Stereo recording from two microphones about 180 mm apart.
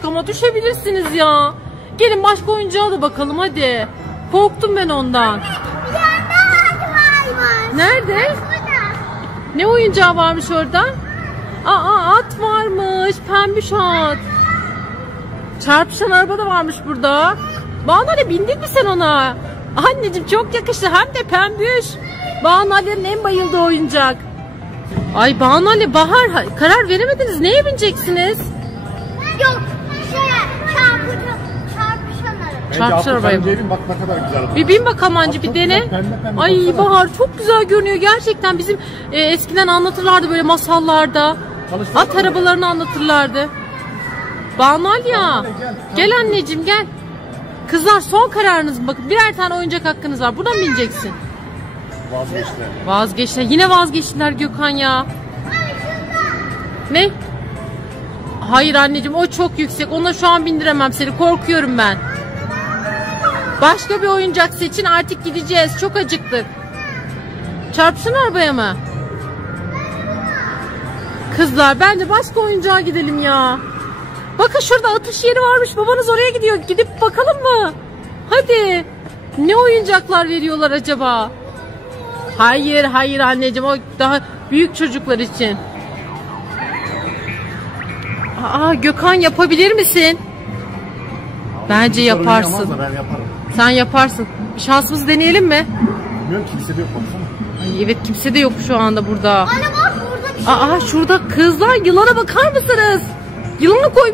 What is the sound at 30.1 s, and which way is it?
Children playing, centre (ahead or behind).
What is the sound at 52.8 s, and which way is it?
Speech, centre (ahead or behind).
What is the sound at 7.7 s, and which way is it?
Speech, 5° right (ahead or behind).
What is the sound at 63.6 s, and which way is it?
A woman's voice, centre (ahead or behind).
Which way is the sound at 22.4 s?
Centre (ahead or behind).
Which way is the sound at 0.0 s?
10° left (ahead or behind).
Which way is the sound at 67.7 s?
5° left (ahead or behind).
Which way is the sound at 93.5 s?
Centre (ahead or behind).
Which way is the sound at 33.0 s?
Centre (ahead or behind).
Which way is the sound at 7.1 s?
15° right (ahead or behind).